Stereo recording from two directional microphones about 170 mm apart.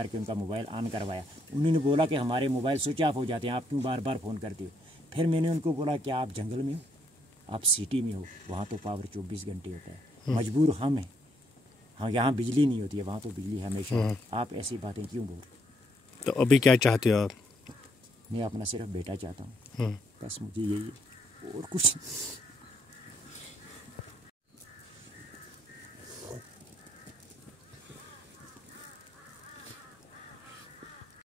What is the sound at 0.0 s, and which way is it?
Speech, 30° right (ahead or behind).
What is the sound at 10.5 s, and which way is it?
Speech, 35° right (ahead or behind).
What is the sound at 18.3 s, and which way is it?
Speech, 30° right (ahead or behind).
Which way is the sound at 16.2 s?
5° left (ahead or behind).